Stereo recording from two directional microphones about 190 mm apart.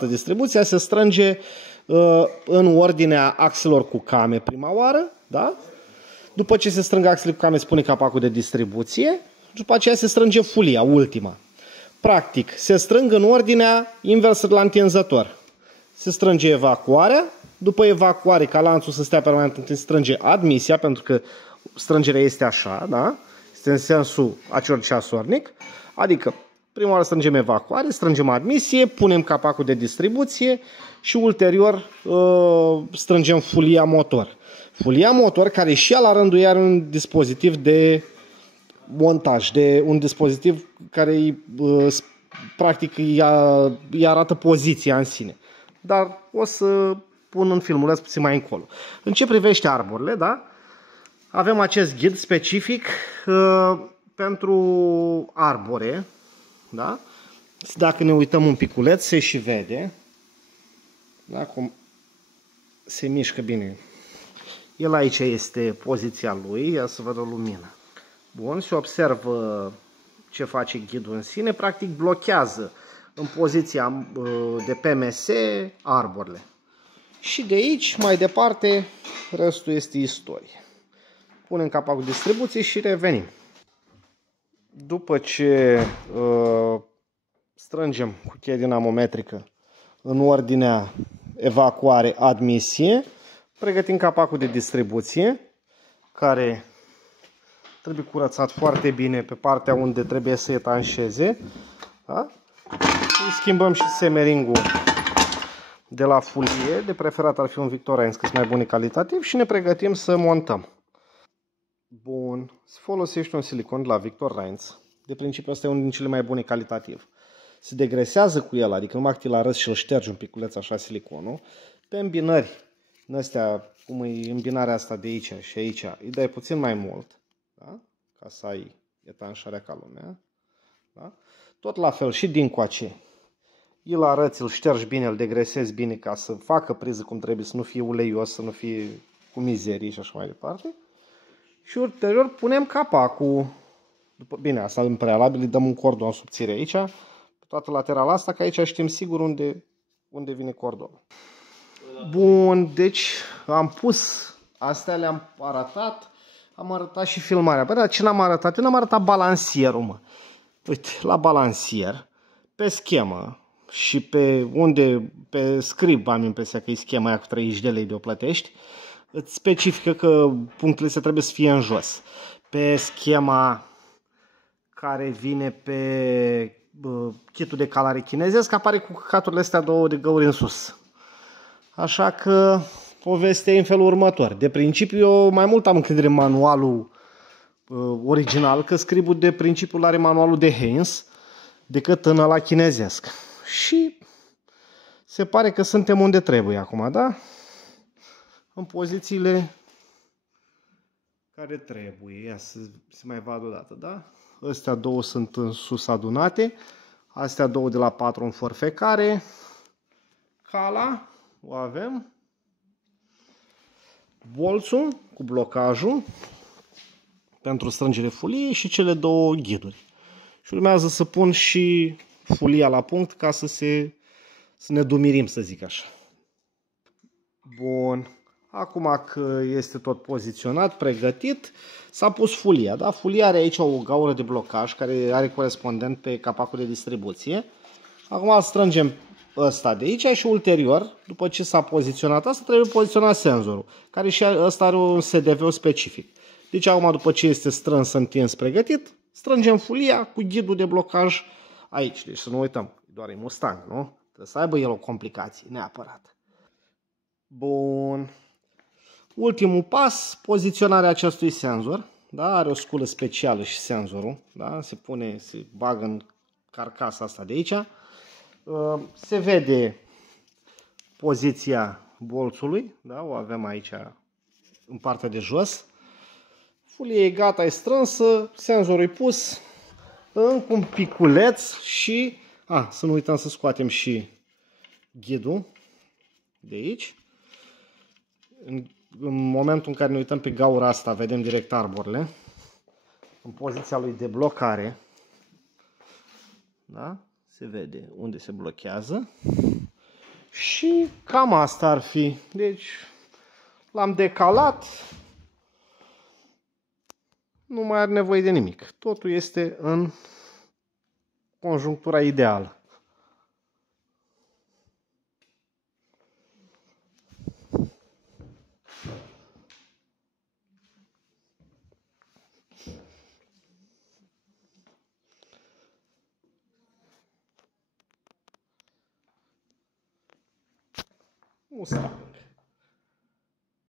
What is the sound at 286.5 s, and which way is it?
Speech, 30° right (ahead or behind).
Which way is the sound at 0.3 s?
35° right (ahead or behind).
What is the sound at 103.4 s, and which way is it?
Speech, 25° right (ahead or behind).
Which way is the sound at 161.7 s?
25° right (ahead or behind).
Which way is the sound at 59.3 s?
35° right (ahead or behind).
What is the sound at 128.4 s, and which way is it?
Speech, 20° right (ahead or behind).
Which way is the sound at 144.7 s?
45° right (ahead or behind).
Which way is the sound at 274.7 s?
35° right (ahead or behind).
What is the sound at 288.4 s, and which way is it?
Speech, 40° right (ahead or behind).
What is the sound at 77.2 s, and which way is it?
Speech, 30° right (ahead or behind).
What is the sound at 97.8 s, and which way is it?
Speech, 35° left (ahead or behind).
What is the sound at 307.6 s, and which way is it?
Speech, 5° right (ahead or behind).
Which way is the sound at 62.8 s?
50° right (ahead or behind).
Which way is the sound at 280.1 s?
Centre (ahead or behind).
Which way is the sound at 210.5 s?
40° left (ahead or behind).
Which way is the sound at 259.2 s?
35° right (ahead or behind).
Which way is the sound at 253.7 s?
20° right (ahead or behind).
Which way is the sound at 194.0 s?
10° left (ahead or behind).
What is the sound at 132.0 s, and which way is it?
Speech, 35° right (ahead or behind).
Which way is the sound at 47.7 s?
10° right (ahead or behind).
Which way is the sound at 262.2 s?
30° right (ahead or behind).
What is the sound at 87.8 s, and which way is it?
Speech, 5° right (ahead or behind).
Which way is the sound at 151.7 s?
5° left (ahead or behind).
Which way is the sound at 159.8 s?
30° right (ahead or behind).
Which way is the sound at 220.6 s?
55° right (ahead or behind).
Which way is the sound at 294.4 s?
15° right (ahead or behind).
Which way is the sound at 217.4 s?
35° right (ahead or behind).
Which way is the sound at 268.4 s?
5° right (ahead or behind).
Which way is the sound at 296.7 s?
15° right (ahead or behind).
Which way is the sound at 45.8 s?
10° right (ahead or behind).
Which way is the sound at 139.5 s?
30° right (ahead or behind).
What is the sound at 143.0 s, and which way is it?
Speech, 15° right (ahead or behind).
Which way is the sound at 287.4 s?
30° right (ahead or behind).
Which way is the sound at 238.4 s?
30° right (ahead or behind).